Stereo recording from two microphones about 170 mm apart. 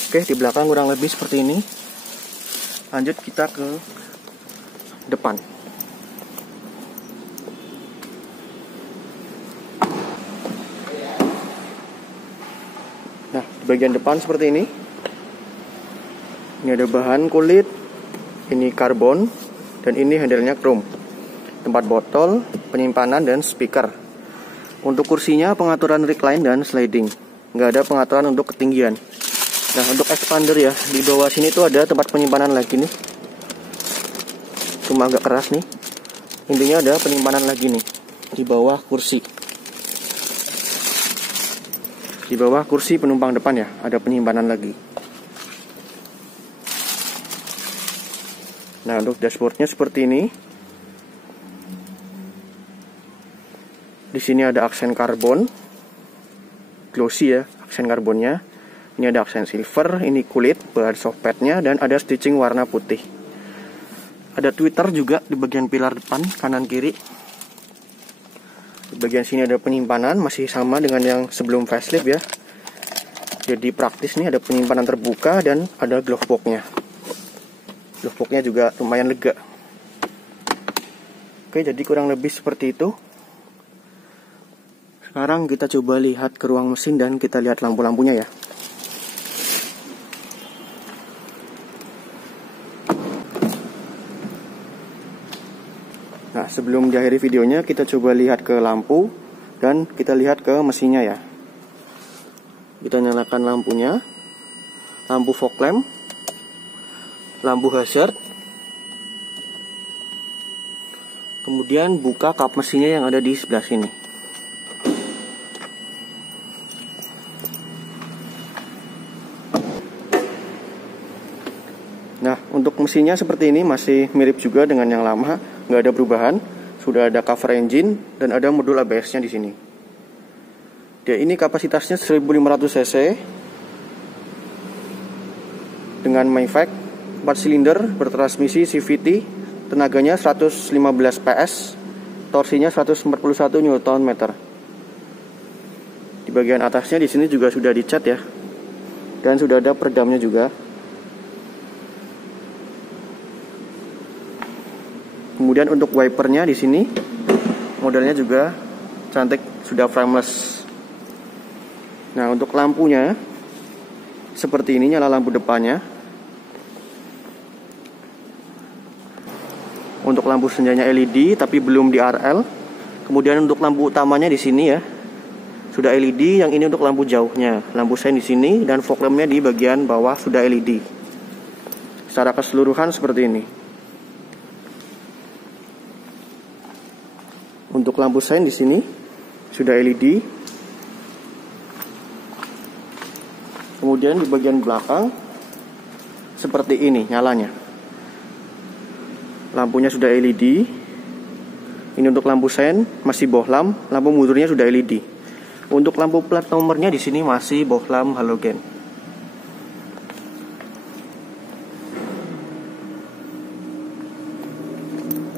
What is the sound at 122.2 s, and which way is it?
Speech, 10° right (ahead or behind).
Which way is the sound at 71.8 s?
10° left (ahead or behind).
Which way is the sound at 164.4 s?
Centre (ahead or behind).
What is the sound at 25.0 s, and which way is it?
Speech, centre (ahead or behind).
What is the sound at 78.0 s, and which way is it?
Speech, 20° left (ahead or behind).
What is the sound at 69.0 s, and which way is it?
Speech, 10° left (ahead or behind).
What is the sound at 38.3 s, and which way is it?
Speech, 40° right (ahead or behind).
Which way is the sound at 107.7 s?
30° right (ahead or behind).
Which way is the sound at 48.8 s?
10° left (ahead or behind).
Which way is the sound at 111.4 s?
35° right (ahead or behind).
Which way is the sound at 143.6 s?
5° left (ahead or behind).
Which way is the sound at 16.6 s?
10° left (ahead or behind).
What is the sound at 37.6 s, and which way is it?
Speech, 25° right (ahead or behind).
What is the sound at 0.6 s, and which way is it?
Speech, 25° left (ahead or behind).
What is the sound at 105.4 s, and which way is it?
Speech, 15° right (ahead or behind).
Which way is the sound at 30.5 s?
15° left (ahead or behind).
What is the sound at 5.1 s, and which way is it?
Speech, 5° left (ahead or behind).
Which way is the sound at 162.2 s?
10° left (ahead or behind).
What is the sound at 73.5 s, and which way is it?
Speech, 5° left (ahead or behind).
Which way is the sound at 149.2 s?
25° left (ahead or behind).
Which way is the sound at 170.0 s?
Centre (ahead or behind).